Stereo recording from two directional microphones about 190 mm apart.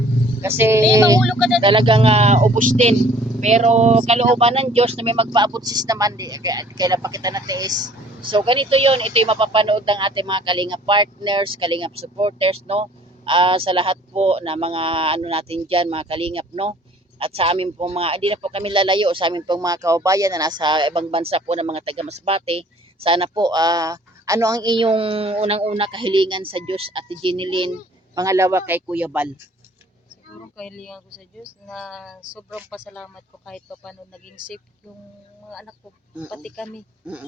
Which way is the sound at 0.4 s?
15° right (ahead or behind).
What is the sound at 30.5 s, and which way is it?
Speech, centre (ahead or behind).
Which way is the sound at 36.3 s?
5° left (ahead or behind).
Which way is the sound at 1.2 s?
Centre (ahead or behind).